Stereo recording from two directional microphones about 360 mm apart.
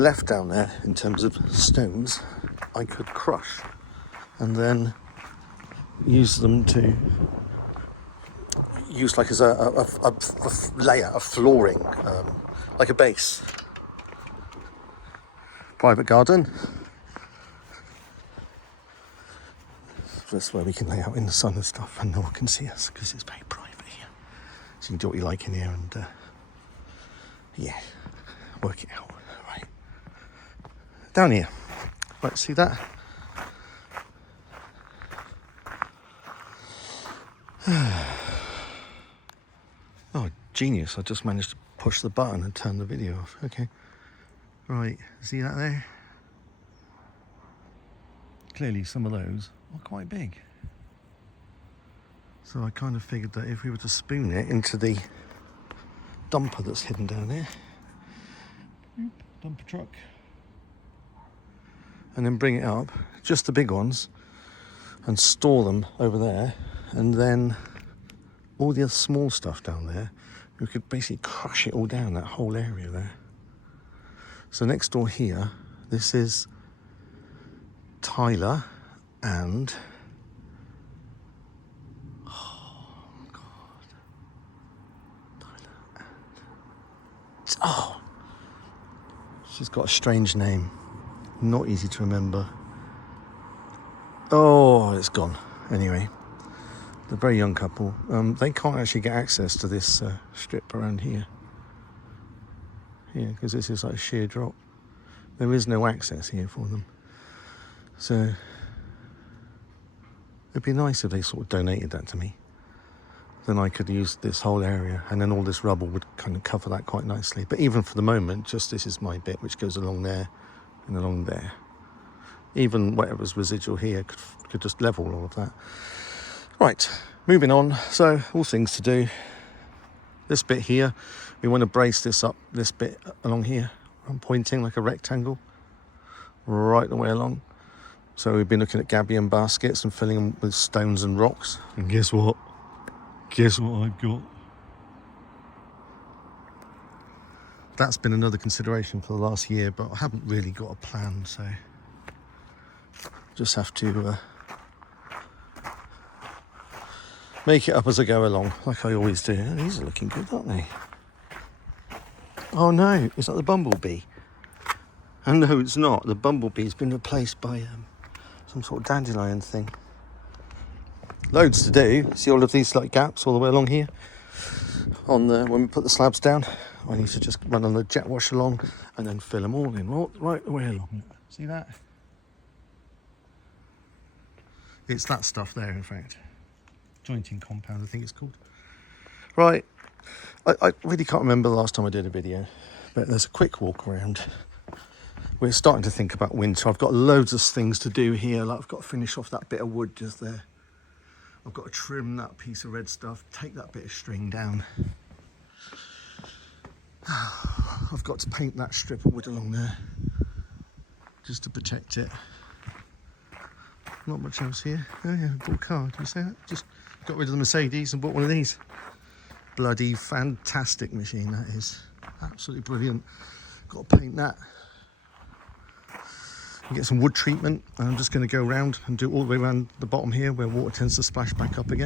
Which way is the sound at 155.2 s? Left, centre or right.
Centre.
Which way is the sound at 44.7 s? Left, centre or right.
Centre.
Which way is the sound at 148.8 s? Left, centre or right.
Centre.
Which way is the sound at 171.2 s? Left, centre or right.
Centre.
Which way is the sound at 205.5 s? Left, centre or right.
Centre.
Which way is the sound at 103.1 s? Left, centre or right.
Centre.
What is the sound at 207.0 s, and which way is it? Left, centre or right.
Speech, centre.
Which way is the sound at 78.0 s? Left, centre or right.
Centre.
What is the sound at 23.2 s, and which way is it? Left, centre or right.
Whispering, centre.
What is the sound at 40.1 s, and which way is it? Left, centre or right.
Speech, centre.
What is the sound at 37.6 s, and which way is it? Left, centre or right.
Sigh, centre.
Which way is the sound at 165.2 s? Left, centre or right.
Centre.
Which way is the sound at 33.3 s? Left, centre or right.
Centre.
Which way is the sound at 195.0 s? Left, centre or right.
Centre.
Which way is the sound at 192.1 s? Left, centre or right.
Left.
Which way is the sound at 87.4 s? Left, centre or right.
Centre.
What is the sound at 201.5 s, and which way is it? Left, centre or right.
Speech, centre.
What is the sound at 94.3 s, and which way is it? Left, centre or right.
Speech, centre.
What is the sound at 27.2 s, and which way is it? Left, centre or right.
Whispering, centre.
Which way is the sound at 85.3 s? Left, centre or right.
Centre.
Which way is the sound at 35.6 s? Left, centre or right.
Centre.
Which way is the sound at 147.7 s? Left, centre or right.
Centre.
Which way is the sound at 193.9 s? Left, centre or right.
Left.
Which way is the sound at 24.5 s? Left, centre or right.
Centre.